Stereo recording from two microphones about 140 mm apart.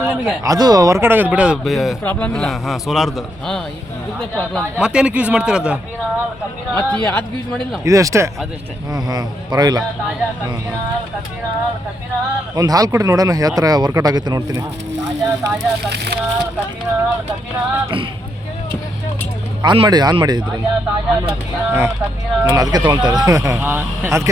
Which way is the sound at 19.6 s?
30° right (ahead or behind).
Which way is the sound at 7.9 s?
20° right (ahead or behind).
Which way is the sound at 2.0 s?
10° left (ahead or behind).